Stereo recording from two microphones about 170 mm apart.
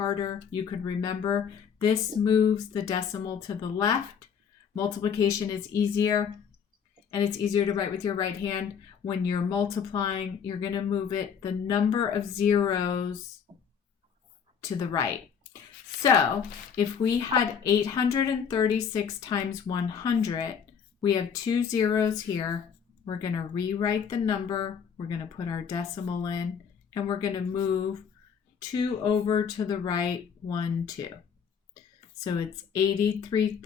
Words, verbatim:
harder, you could remember. This moves the decimal to the left. Multiplication is easier, and it's easier to write with your right hand. When you're multiplying, you're going to move it, the number of zeros, to the right. So if we had eight hundred thirty-six times one hundred, we have two zeros here. We're going to rewrite the number. We're going to put our decimal in, and we're going to move two over to the right, one, two. So it's eighty-three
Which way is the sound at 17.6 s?
20° left (ahead or behind).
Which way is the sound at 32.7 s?
20° left (ahead or behind).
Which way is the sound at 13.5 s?
30° right (ahead or behind).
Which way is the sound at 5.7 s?
20° left (ahead or behind).